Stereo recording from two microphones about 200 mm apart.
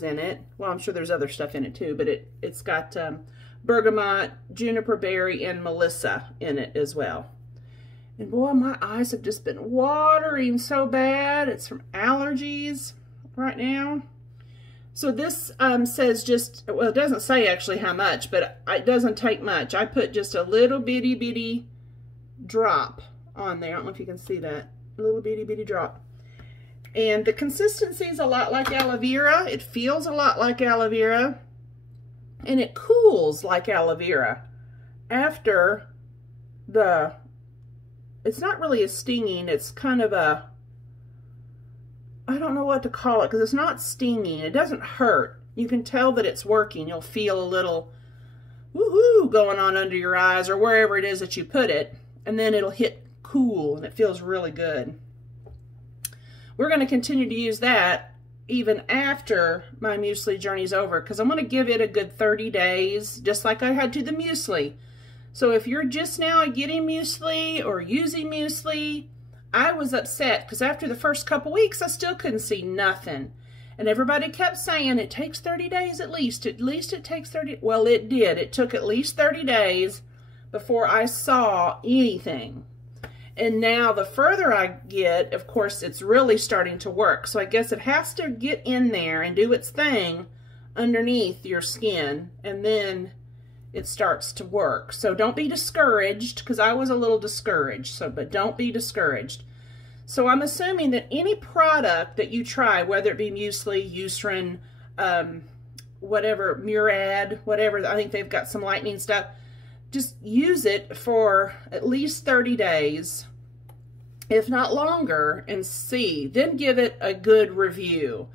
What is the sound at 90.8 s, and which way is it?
Speech, 5° left (ahead or behind).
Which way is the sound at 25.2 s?
5° left (ahead or behind).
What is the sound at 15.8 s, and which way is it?
Speech, centre (ahead or behind).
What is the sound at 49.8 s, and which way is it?
Speech, 5° left (ahead or behind).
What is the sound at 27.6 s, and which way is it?
Speech, centre (ahead or behind).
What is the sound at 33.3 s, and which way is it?
Speech, centre (ahead or behind).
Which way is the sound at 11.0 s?
Centre (ahead or behind).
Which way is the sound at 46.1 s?
Centre (ahead or behind).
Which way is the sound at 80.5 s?
5° left (ahead or behind).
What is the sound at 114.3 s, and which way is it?
A woman's voice, centre (ahead or behind).